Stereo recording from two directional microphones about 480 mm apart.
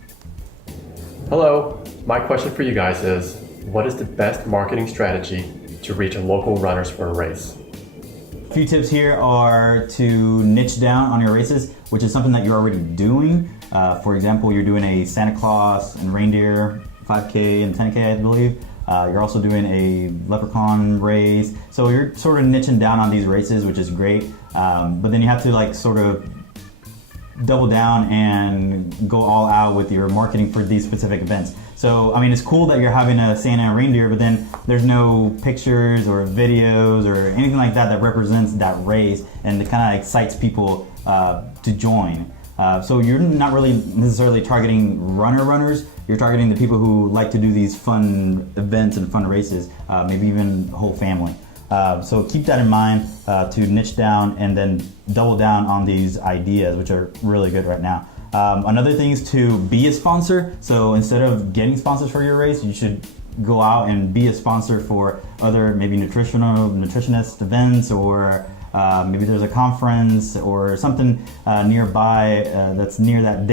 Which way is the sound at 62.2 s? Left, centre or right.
Left.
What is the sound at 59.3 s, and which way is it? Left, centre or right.
Speech, left.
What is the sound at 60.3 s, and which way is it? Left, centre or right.
Speech, left.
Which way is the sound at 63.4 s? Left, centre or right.
Left.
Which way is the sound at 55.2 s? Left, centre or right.
Left.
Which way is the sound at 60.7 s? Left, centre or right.
Left.